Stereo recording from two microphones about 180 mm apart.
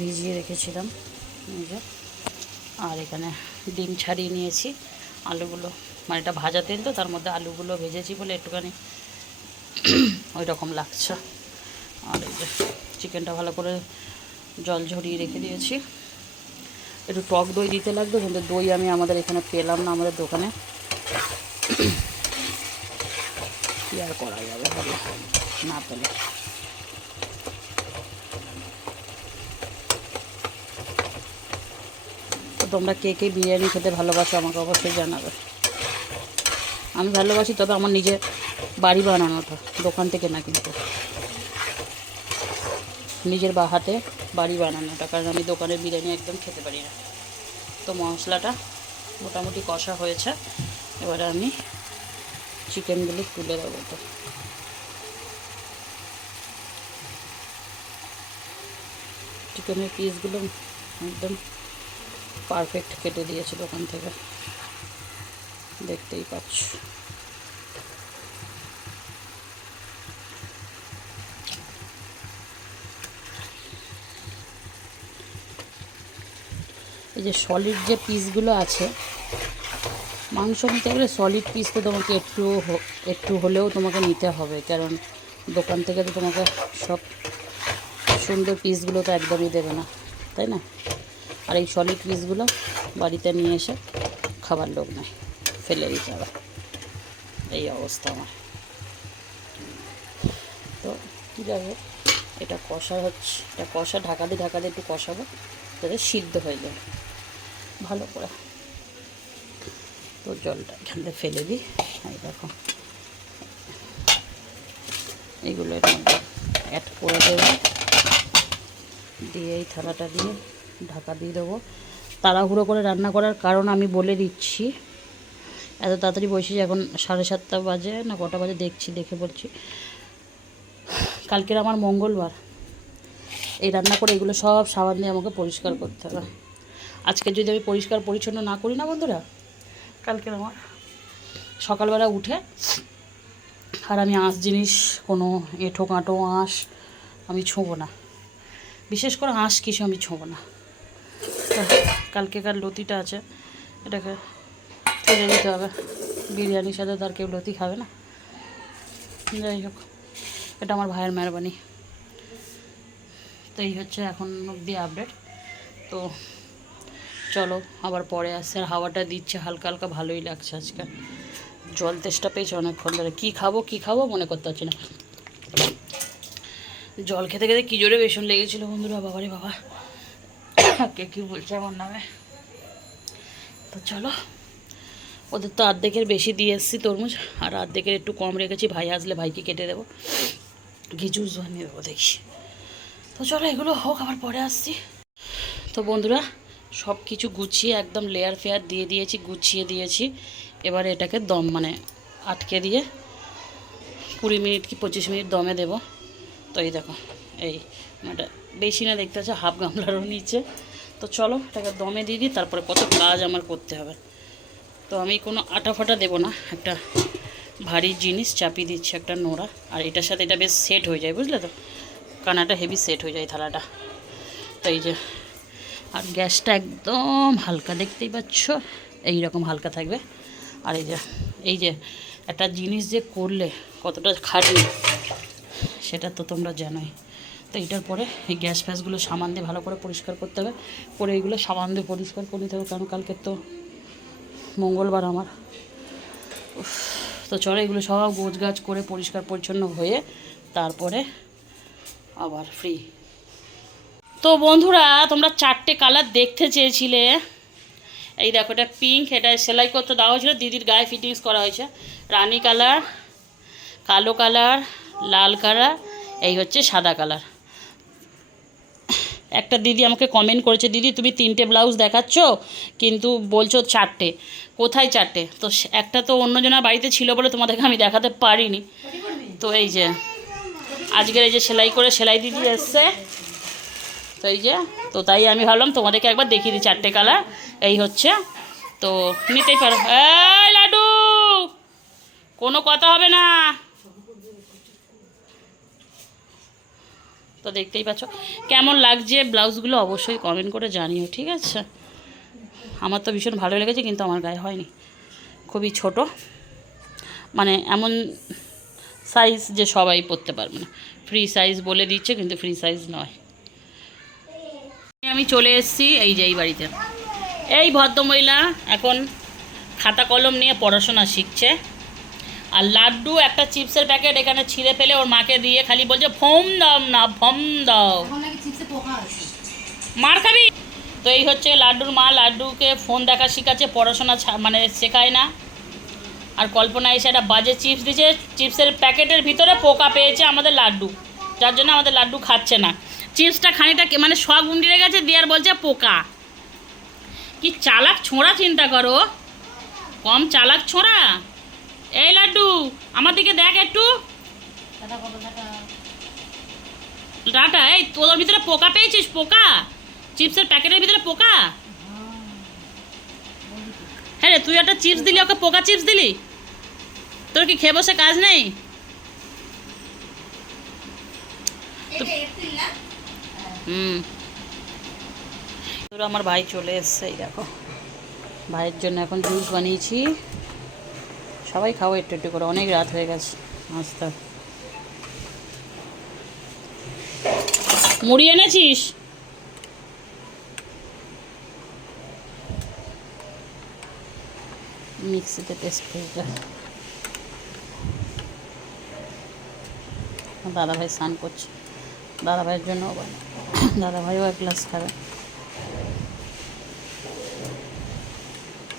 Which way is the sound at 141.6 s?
5° left (ahead or behind).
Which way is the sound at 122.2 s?
5° left (ahead or behind).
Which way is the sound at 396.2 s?
25° right (ahead or behind).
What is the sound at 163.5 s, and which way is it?
A woman's voice, 10° right (ahead or behind).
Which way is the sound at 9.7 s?
Centre (ahead or behind).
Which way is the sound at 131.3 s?
10° right (ahead or behind).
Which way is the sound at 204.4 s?
10° right (ahead or behind).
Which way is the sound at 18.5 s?
15° right (ahead or behind).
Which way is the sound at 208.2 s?
10° right (ahead or behind).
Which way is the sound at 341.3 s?
Centre (ahead or behind).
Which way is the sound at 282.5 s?
20° left (ahead or behind).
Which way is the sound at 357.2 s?
10° right (ahead or behind).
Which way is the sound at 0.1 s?
15° right (ahead or behind).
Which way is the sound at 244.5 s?
20° left (ahead or behind).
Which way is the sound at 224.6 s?
5° left (ahead or behind).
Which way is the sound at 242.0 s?
25° left (ahead or behind).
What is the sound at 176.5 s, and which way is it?
Speech, 10° left (ahead or behind).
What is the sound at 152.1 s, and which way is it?
Speech, 10° left (ahead or behind).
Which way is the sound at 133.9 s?
30° right (ahead or behind).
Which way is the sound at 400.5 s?
25° right (ahead or behind).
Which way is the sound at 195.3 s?
Centre (ahead or behind).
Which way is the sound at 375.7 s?
Centre (ahead or behind).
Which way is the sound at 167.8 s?
15° left (ahead or behind).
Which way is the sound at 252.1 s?
10° right (ahead or behind).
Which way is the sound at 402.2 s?
20° right (ahead or behind).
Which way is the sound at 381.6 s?
20° right (ahead or behind).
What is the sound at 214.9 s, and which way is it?
Speech, 5° right (ahead or behind).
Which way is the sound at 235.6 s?
15° left (ahead or behind).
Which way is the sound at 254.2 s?
Centre (ahead or behind).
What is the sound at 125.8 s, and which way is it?
Speech, 5° left (ahead or behind).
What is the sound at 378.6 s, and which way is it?
Speech, 20° right (ahead or behind).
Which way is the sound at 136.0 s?
15° right (ahead or behind).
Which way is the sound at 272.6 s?
25° left (ahead or behind).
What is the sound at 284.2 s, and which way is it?
A woman's voice, 20° left (ahead or behind).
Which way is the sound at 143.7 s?
10° left (ahead or behind).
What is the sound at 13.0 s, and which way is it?
Speech, centre (ahead or behind).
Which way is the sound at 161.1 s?
Centre (ahead or behind).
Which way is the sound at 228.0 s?
15° left (ahead or behind).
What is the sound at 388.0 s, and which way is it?
Speech, 30° right (ahead or behind).